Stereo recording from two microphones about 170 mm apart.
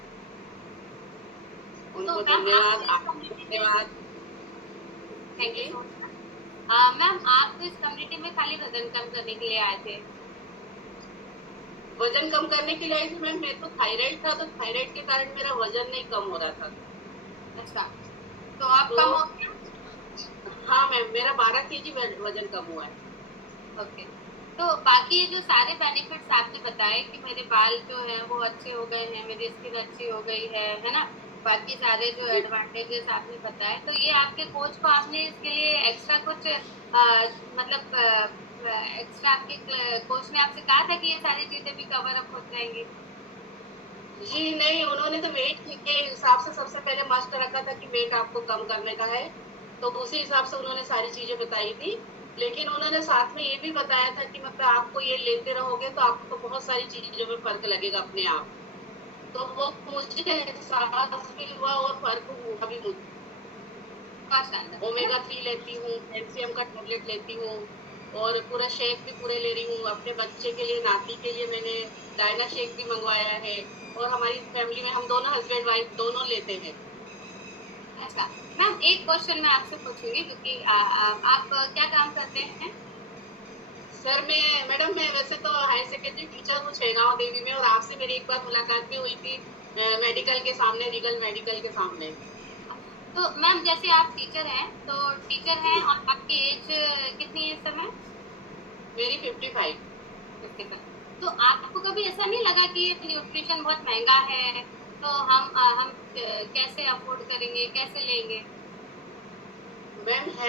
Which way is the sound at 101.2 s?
35° left (ahead or behind).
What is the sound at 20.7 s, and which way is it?
A woman's voice, 40° left (ahead or behind).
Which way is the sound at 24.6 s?
40° left (ahead or behind).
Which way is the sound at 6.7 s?
35° left (ahead or behind).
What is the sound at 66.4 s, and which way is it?
A woman's voice, 35° left (ahead or behind).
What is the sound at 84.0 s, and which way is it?
A woman's voice, 40° left (ahead or behind).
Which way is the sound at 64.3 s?
35° left (ahead or behind).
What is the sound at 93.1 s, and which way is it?
A woman's voice, 35° left (ahead or behind).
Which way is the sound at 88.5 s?
40° left (ahead or behind).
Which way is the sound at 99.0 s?
40° left (ahead or behind).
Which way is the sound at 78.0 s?
35° left (ahead or behind).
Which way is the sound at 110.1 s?
40° left (ahead or behind).